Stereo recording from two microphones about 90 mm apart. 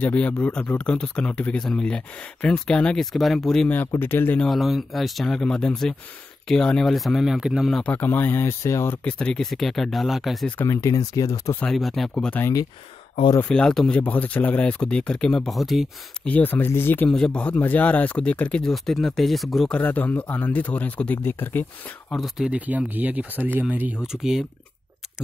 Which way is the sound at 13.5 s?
10° left (ahead or behind).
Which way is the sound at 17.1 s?
10° left (ahead or behind).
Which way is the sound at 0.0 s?
15° left (ahead or behind).